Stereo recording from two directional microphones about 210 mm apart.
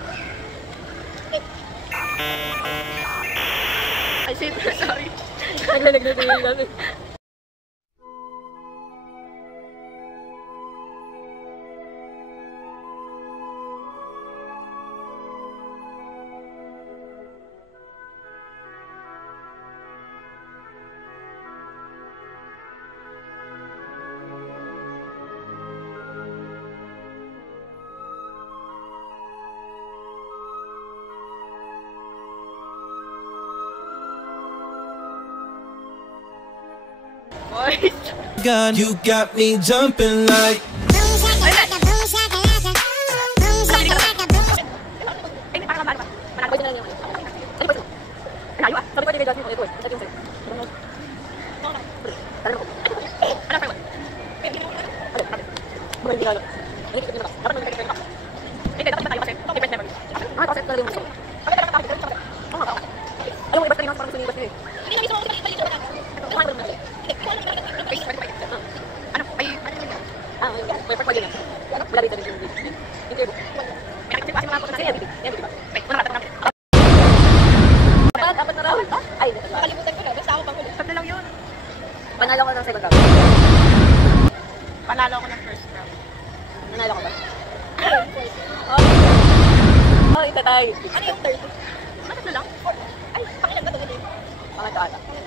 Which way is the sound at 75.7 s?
5° right (ahead or behind).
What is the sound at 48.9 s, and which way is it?
Speech, 15° left (ahead or behind).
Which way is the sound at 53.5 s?
5° right (ahead or behind).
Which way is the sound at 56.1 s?
20° left (ahead or behind).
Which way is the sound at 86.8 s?
15° left (ahead or behind).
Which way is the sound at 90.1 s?
20° left (ahead or behind).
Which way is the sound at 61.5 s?
20° right (ahead or behind).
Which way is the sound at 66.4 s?
15° left (ahead or behind).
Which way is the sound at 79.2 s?
15° left (ahead or behind).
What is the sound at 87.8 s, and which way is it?
Hubbub, 5° right (ahead or behind).